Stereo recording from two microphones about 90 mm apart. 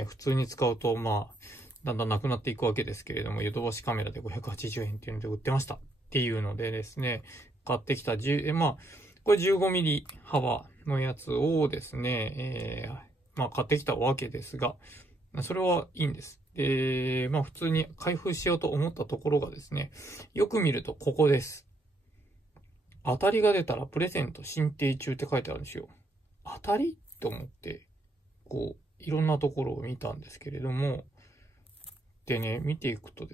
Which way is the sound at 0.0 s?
40° left (ahead or behind).